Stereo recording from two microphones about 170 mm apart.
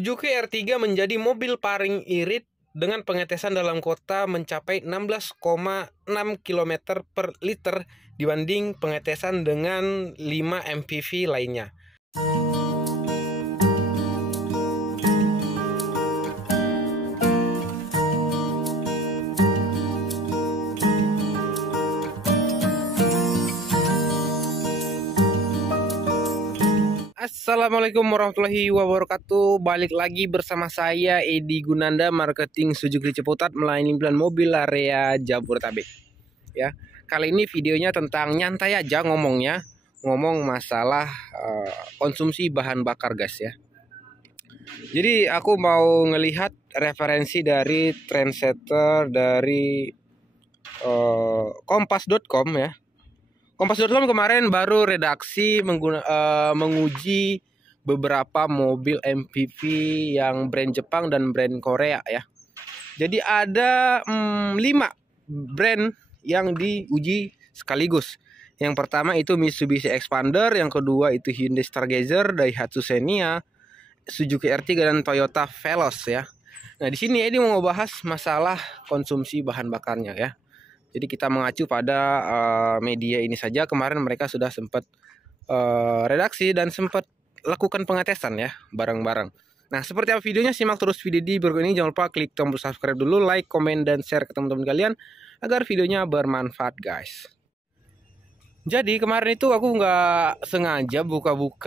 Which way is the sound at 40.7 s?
5° left (ahead or behind).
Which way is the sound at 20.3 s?
Centre (ahead or behind).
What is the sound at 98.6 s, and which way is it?
Speech, 10° right (ahead or behind).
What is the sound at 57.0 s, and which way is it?
Speech, 5° left (ahead or behind).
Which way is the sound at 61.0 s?
5° left (ahead or behind).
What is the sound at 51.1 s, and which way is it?
Speech, 20° left (ahead or behind).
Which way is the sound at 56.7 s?
10° right (ahead or behind).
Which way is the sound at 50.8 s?
5° left (ahead or behind).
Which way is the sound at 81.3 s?
5° left (ahead or behind).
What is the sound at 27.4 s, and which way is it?
Speech, centre (ahead or behind).